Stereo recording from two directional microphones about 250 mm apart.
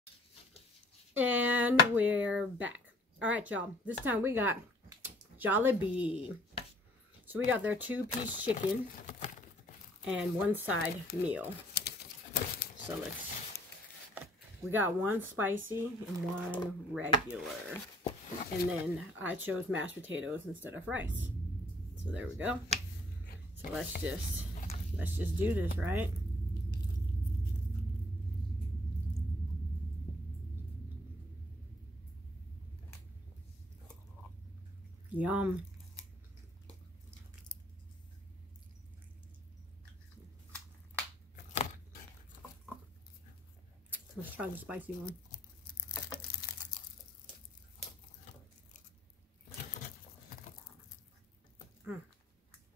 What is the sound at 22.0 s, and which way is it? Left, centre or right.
Speech, centre.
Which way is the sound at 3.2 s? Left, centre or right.
Centre.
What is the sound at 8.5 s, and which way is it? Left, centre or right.
Speech, left.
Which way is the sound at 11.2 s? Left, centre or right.
Centre.